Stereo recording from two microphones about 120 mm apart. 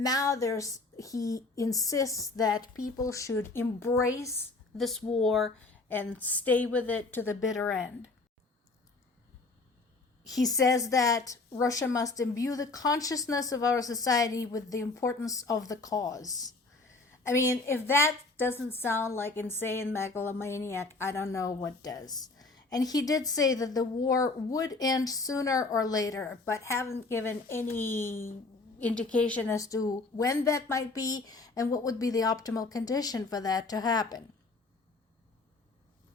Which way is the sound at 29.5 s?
30° left (ahead or behind).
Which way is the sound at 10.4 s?
30° left (ahead or behind).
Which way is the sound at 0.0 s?
30° left (ahead or behind).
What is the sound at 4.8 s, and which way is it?
Speech, centre (ahead or behind).